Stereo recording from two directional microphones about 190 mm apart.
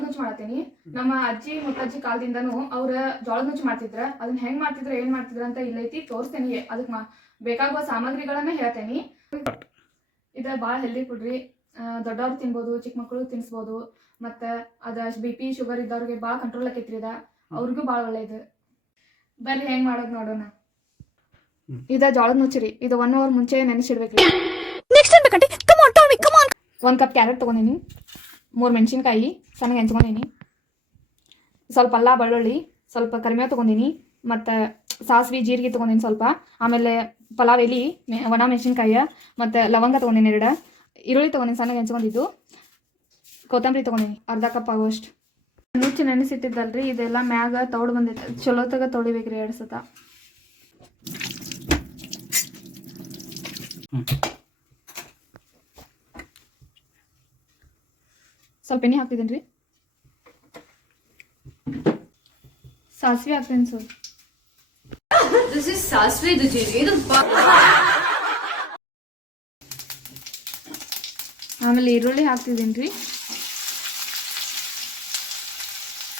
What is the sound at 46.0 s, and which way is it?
A woman's voice, 10° left (ahead or behind).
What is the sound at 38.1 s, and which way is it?
Speech, 30° left (ahead or behind).